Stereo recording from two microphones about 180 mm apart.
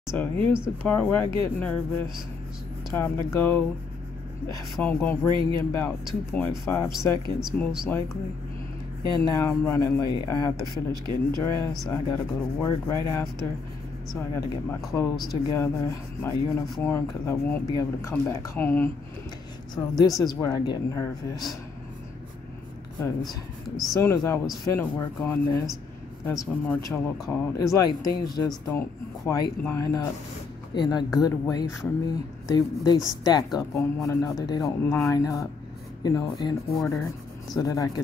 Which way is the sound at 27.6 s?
20° left (ahead or behind).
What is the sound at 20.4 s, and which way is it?
Speech, 20° left (ahead or behind).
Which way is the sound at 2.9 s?
15° left (ahead or behind).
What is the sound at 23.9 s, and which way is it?
Speech, 15° left (ahead or behind).